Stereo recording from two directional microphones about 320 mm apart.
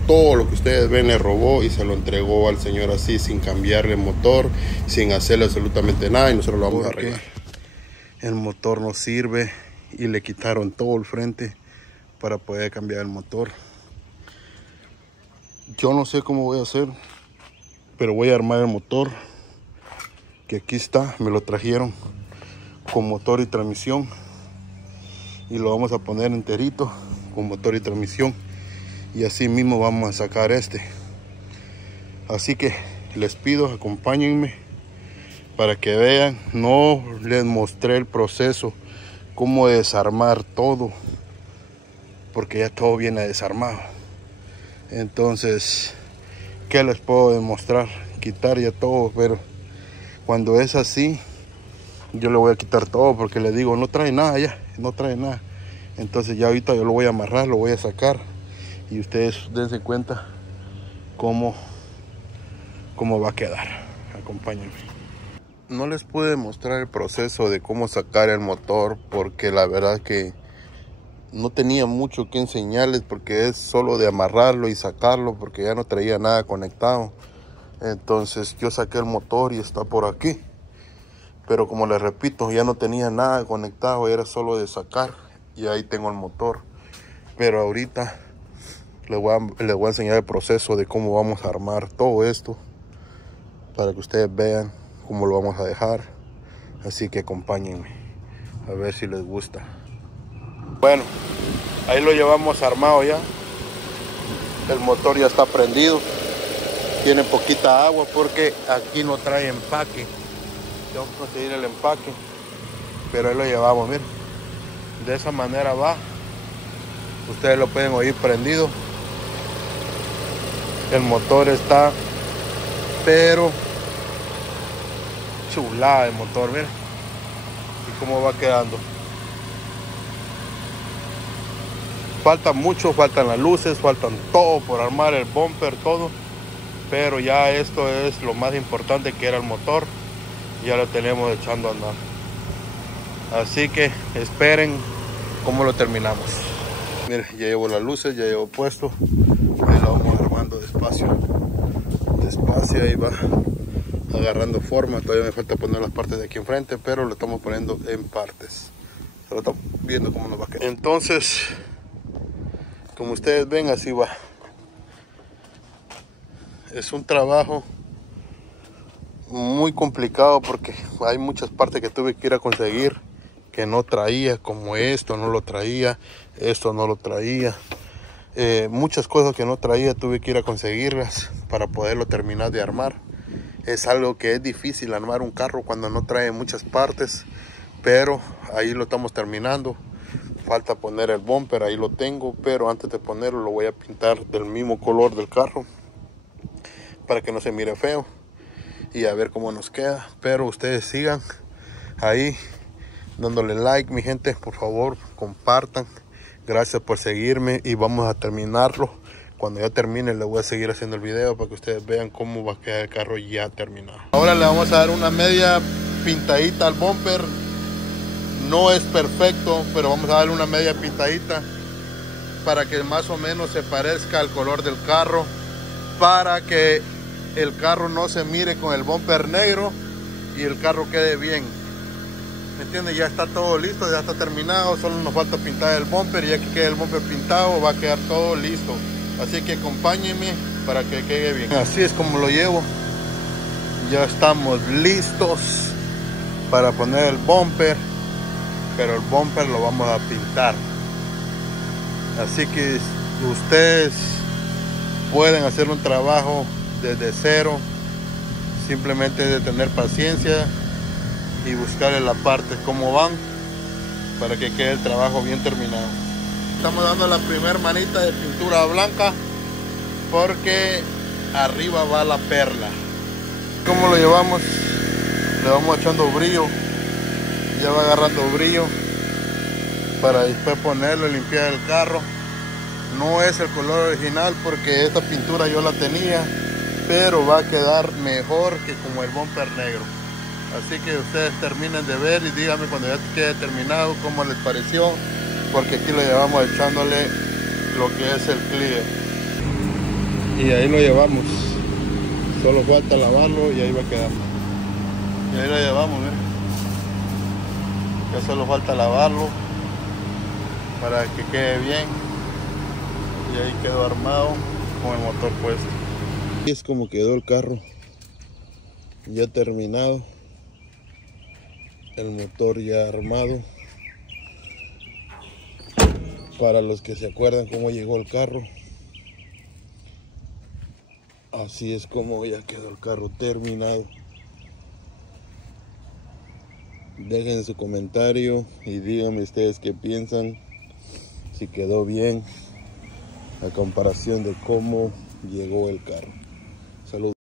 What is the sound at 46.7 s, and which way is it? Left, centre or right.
Speech, centre.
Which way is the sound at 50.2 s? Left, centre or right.
Centre.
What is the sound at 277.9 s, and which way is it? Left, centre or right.
Speech, centre.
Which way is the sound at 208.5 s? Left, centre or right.
Centre.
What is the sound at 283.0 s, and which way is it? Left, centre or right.
Speech, centre.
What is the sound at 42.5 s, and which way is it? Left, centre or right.
Speech, centre.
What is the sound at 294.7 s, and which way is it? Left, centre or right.
Speech, right.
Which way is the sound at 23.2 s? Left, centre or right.
Centre.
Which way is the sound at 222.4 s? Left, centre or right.
Centre.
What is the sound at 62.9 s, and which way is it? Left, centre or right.
Speech, centre.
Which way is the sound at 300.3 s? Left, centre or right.
Centre.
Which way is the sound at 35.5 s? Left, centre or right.
Centre.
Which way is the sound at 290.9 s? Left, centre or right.
Centre.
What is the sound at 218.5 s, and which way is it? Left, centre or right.
Speech, centre.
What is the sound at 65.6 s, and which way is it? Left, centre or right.
Speech, centre.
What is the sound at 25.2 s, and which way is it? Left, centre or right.
A man's voice, centre.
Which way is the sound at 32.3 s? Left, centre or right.
Centre.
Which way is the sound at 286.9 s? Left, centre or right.
Centre.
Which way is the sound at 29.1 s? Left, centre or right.
Centre.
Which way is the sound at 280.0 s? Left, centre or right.
Centre.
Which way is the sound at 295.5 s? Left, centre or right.
Centre.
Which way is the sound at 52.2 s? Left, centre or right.
Centre.